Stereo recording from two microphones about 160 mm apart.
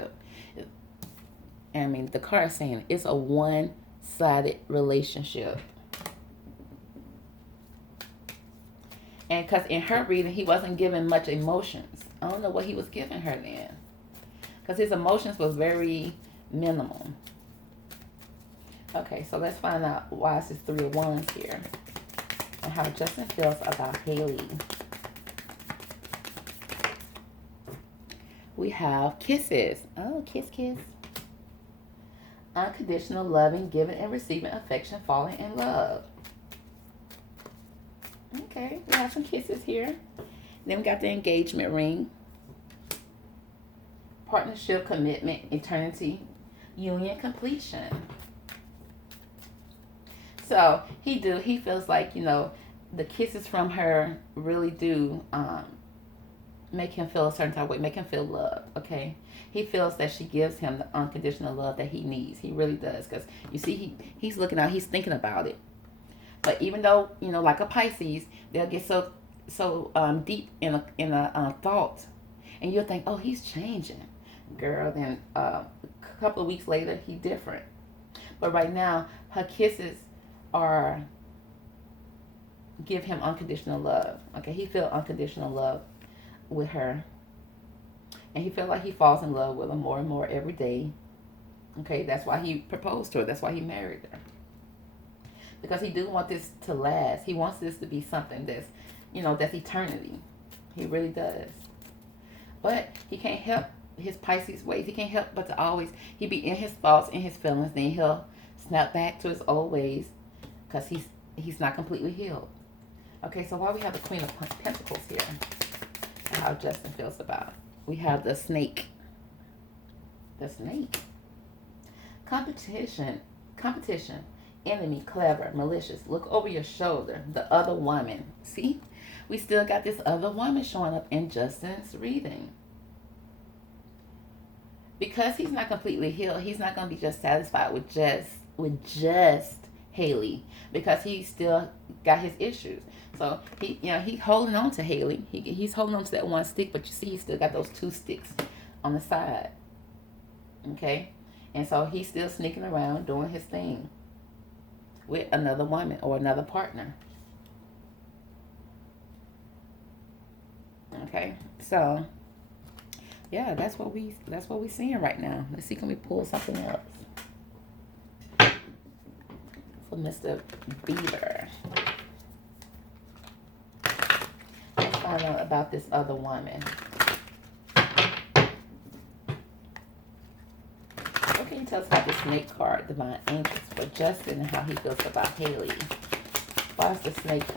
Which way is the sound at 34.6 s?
40° left (ahead or behind).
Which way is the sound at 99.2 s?
50° left (ahead or behind).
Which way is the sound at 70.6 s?
45° left (ahead or behind).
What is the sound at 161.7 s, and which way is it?
Speech, 50° left (ahead or behind).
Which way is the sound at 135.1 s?
45° left (ahead or behind).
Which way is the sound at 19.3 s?
40° left (ahead or behind).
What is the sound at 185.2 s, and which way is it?
Speech, 15° left (ahead or behind).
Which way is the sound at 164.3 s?
40° left (ahead or behind).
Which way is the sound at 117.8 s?
45° left (ahead or behind).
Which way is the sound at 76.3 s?
45° left (ahead or behind).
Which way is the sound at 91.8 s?
40° left (ahead or behind).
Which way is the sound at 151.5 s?
45° left (ahead or behind).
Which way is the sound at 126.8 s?
40° left (ahead or behind).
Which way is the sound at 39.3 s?
40° left (ahead or behind).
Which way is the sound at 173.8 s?
15° left (ahead or behind).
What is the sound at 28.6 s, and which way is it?
A woman's voice, 50° left (ahead or behind).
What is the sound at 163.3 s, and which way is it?
Speech, 45° left (ahead or behind).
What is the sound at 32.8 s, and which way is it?
A woman's voice, 45° left (ahead or behind).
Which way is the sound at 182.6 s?
45° left (ahead or behind).